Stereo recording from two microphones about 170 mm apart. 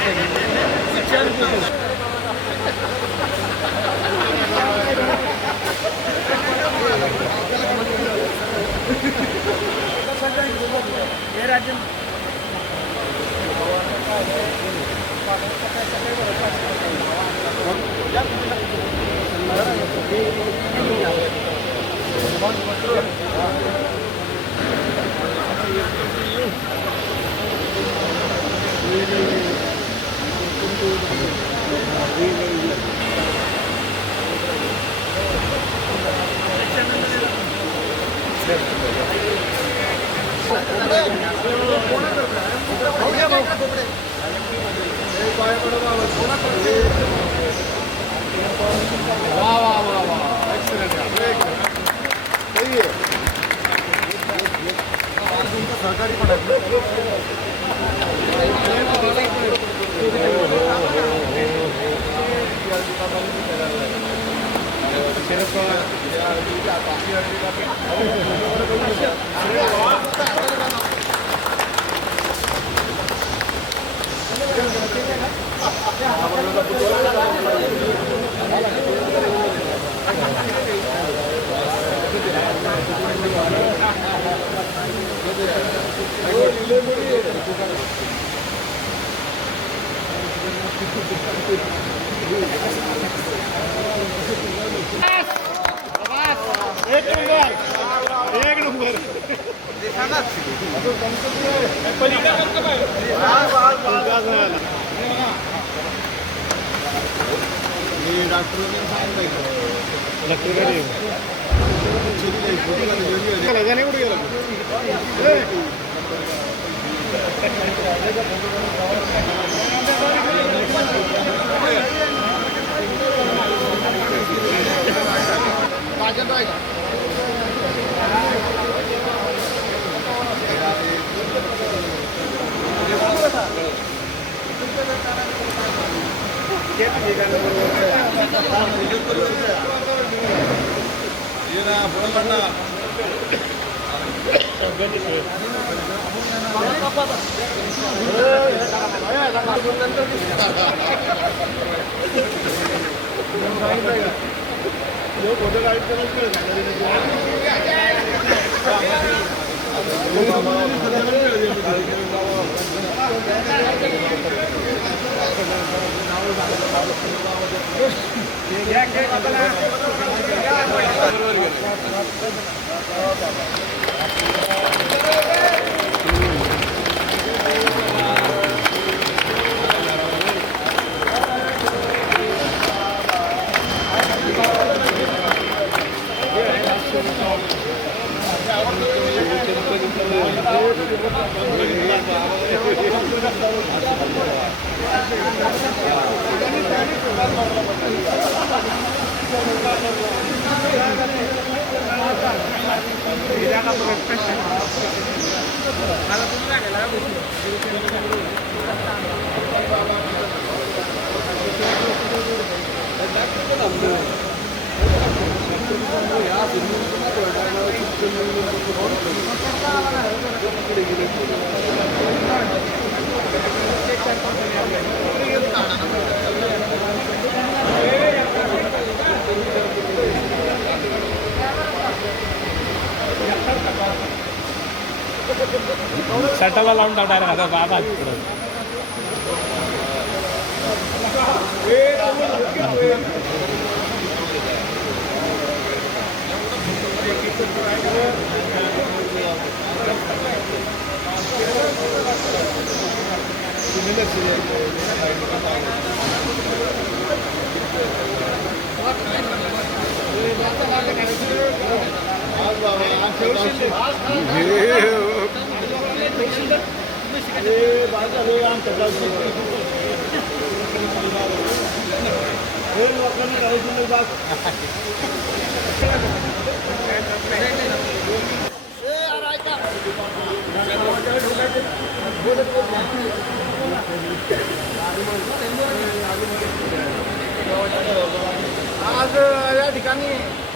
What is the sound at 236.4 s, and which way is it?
Speech, 45° left (ahead or behind).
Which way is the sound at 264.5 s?
Centre (ahead or behind).